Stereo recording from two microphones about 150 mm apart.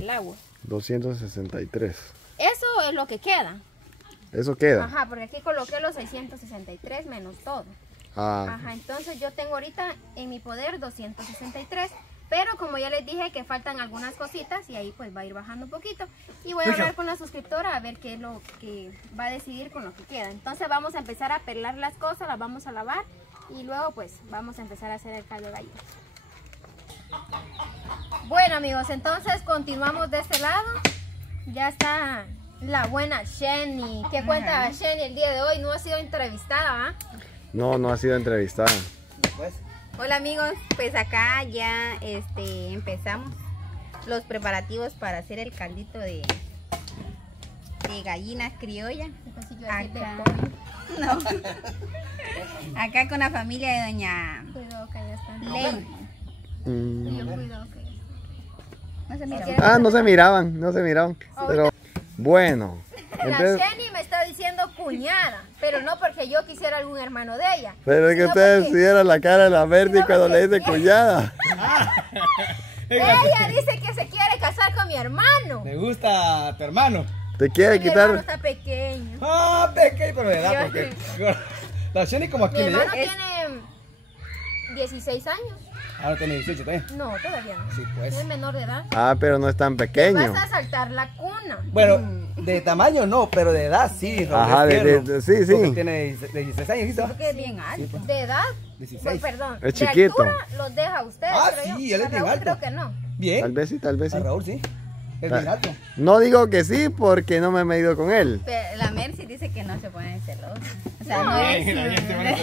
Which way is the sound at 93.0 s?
25° right (ahead or behind).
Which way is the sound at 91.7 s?
50° right (ahead or behind).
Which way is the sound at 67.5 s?
15° left (ahead or behind).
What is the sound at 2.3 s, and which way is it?
A woman's voice, 40° left (ahead or behind).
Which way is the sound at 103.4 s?
5° left (ahead or behind).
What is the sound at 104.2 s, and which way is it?
Speech, 45° right (ahead or behind).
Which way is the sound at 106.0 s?
Centre (ahead or behind).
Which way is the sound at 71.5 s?
50° right (ahead or behind).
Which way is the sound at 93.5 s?
10° right (ahead or behind).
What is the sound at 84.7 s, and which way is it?
Speech, 20° left (ahead or behind).